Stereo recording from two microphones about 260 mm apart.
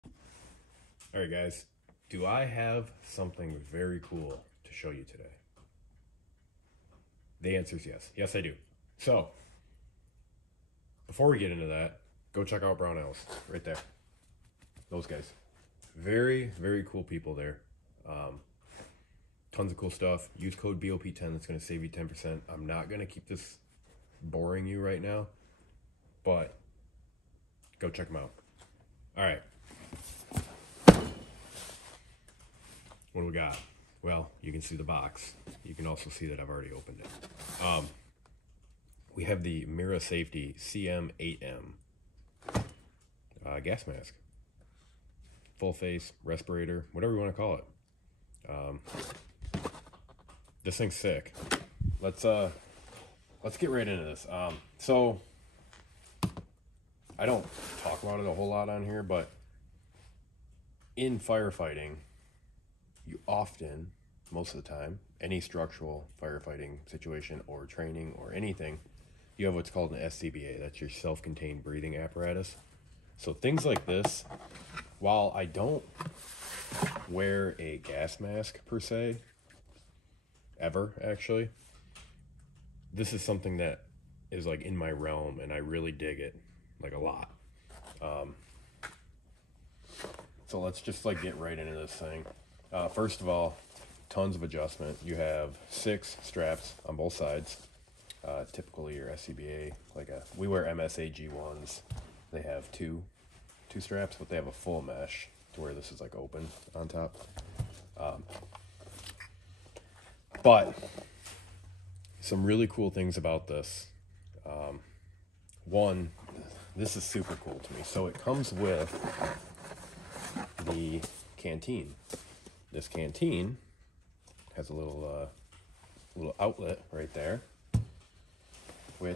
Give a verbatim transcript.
All right, guys, do I have something very cool to show you today? The answer is yes. Yes, I do. So, before we get into that, go check out Brownells right there. Those guys. Very, very cool people there. Um, tons of cool stuff. Use code B O P ten. That's going to save you ten percent. I'm not going to keep this boring you right now, but go check them out. All right. What do we got? Well, you can see the box. You can also see that I've already opened it. Um, we have the Mira Safety C M eight M uh, gas mask. Full face, respirator, whatever you want to call it. Um, this thing's sick. Let's uh, let's get right into this. Um, so, I don't talk about it a whole lot on here, but in firefighting, you often, most of the time, any structural firefighting situation or training or anything, you have what's called an S C B A. That's your self-contained breathing apparatus. So things like this, while I don't wear a gas mask per se, ever actually, this is something that is like in my realm and I really dig it, like a lot. Um, so let's just like get right into this thing. Uh, first of all, tons of adjustment. You have six straps on both sides. Uh, typically your S C B A, like a, we wear M S A G ones. They have two, two straps, but they have a full mesh to where this is like open on top. Um, but some really cool things about this. Um, one, this is super cool to me. So it comes with the canteen. This canteen has a little uh, little outlet right there, which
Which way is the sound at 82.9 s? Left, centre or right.
Left.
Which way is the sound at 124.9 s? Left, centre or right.
Left.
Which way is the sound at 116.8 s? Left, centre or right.
Centre.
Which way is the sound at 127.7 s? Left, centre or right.
Centre.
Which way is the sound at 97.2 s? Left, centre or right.
Left.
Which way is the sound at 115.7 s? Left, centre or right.
Left.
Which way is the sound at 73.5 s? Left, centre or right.
Centre.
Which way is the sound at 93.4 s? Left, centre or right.
Centre.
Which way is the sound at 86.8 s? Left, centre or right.
Left.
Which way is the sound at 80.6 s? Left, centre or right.
Left.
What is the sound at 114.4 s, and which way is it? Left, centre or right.
Drip, left.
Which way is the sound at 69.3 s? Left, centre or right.
Left.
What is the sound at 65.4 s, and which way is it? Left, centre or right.
Speech, left.